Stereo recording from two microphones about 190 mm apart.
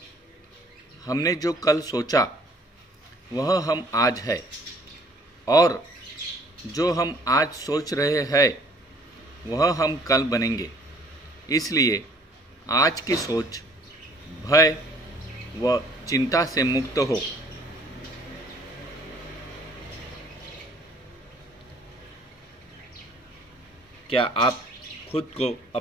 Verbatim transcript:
हमने जो कल सोचा वह हम आज है, और जो हम आज सोच रहे हैं वह हम कल बनेंगे। इसलिए आज की सोच भय व चिंता से मुक्त हो। क्या आप खुद को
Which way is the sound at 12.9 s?
20° left (ahead or behind).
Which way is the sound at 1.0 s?
20° left (ahead or behind).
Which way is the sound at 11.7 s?
15° left (ahead or behind).